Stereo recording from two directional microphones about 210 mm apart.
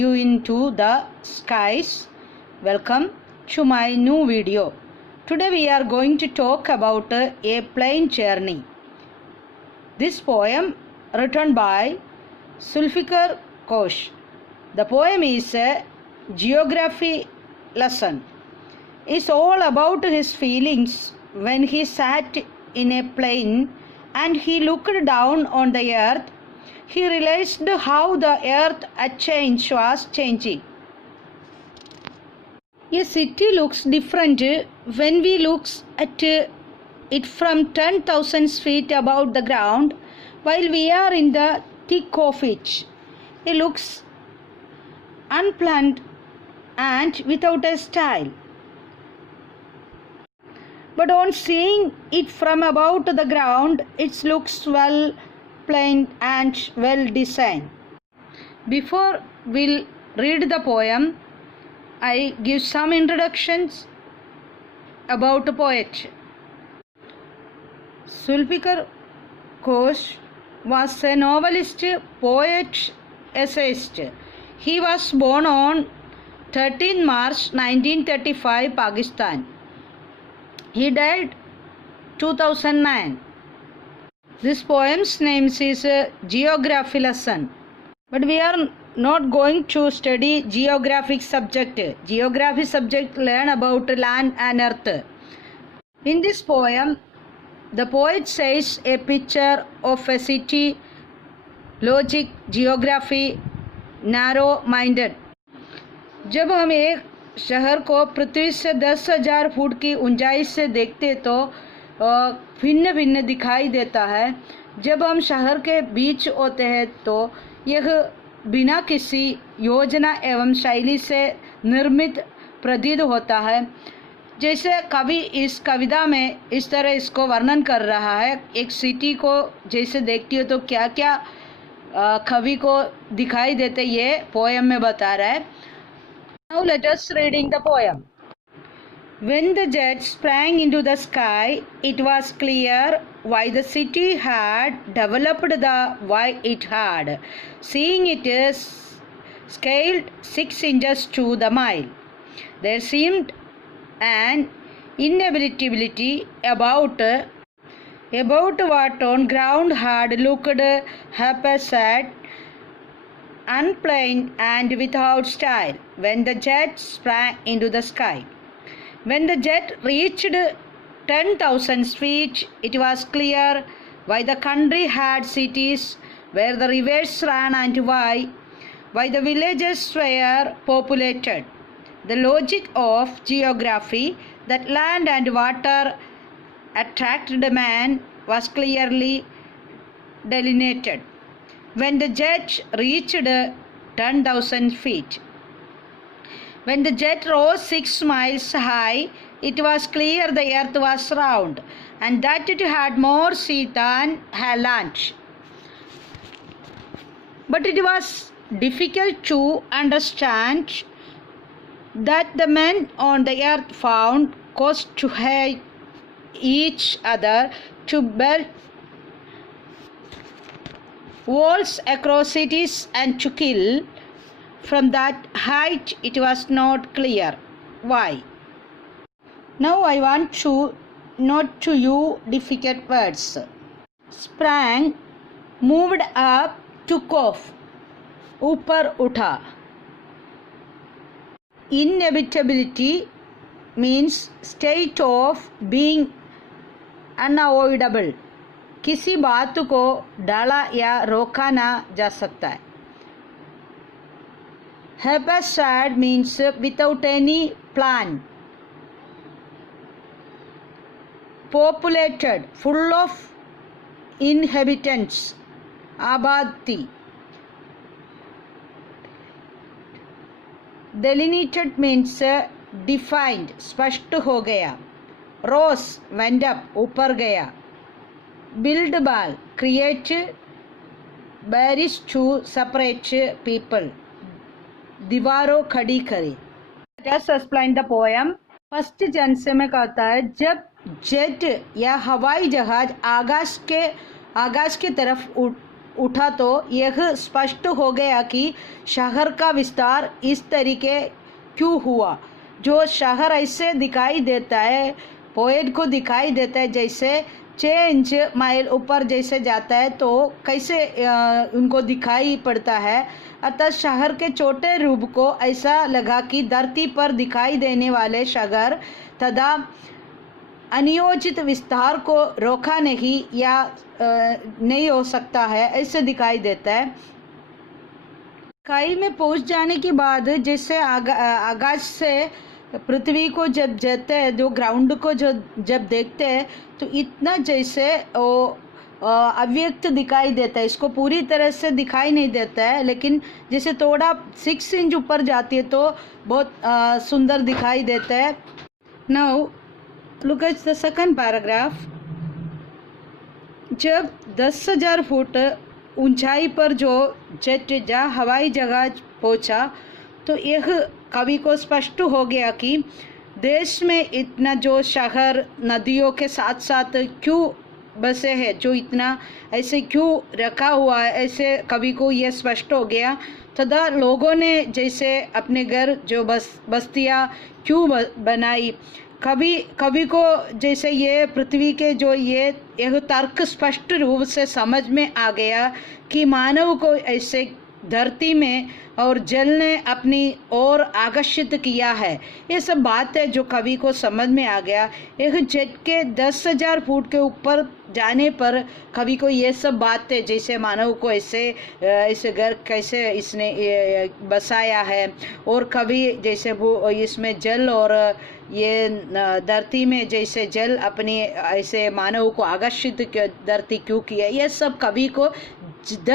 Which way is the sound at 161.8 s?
10° left (ahead or behind).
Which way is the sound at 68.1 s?
10° left (ahead or behind).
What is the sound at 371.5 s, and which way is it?
A woman's voice, 5° left (ahead or behind).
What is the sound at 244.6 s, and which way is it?
Speech, 15° left (ahead or behind).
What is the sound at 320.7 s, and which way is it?
A woman's voice, 15° left (ahead or behind).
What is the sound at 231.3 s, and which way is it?
Speech, 15° left (ahead or behind).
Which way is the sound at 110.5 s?
5° left (ahead or behind).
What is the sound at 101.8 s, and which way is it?
A man's voice, 5° left (ahead or behind).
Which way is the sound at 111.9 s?
10° left (ahead or behind).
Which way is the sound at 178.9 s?
10° left (ahead or behind).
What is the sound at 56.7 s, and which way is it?
A woman's voice, 15° left (ahead or behind).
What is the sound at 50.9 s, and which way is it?
A woman's voice, 15° left (ahead or behind).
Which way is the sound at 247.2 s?
15° left (ahead or behind).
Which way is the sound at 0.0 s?
10° left (ahead or behind).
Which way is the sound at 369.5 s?
10° left (ahead or behind).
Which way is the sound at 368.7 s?
45° right (ahead or behind).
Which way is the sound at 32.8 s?
10° left (ahead or behind).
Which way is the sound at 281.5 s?
20° left (ahead or behind).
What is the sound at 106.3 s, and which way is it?
A man's voice, 5° left (ahead or behind).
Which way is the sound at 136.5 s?
Centre (ahead or behind).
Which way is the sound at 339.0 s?
15° left (ahead or behind).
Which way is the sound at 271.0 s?
15° left (ahead or behind).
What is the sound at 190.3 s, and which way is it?
Speech, 10° left (ahead or behind).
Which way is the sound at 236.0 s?
10° left (ahead or behind).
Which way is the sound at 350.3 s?
10° left (ahead or behind).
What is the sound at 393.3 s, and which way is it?
Speech, 10° left (ahead or behind).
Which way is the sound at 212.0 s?
Centre (ahead or behind).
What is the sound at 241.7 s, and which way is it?
Speech, 15° left (ahead or behind).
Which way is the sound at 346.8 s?
20° left (ahead or behind).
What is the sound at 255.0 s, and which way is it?
A woman's voice, 20° left (ahead or behind).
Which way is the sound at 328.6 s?
15° left (ahead or behind).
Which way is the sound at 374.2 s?
10° left (ahead or behind).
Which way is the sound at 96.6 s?
10° left (ahead or behind).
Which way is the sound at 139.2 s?
10° left (ahead or behind).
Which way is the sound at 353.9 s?
15° left (ahead or behind).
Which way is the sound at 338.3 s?
35° left (ahead or behind).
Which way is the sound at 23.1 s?
10° left (ahead or behind).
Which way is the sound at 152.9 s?
5° left (ahead or behind).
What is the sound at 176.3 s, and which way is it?
A woman's voice, 10° left (ahead or behind).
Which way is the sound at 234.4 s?
10° left (ahead or behind).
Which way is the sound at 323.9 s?
20° left (ahead or behind).